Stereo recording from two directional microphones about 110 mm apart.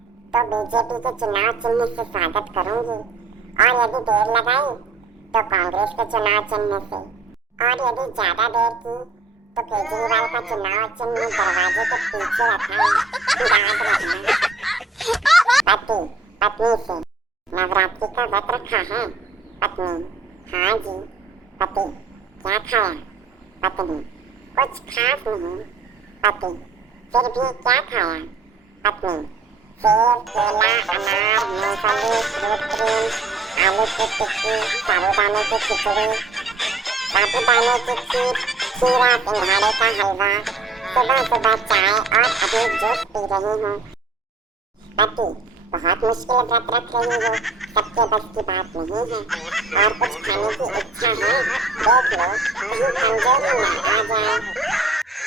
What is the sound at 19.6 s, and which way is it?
Music, 30° right (ahead or behind).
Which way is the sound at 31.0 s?
Centre (ahead or behind).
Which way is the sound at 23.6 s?
30° right (ahead or behind).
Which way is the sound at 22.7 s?
30° right (ahead or behind).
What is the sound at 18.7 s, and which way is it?
A woman's voice, 30° right (ahead or behind).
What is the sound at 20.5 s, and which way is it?
A woman's voice, 35° right (ahead or behind).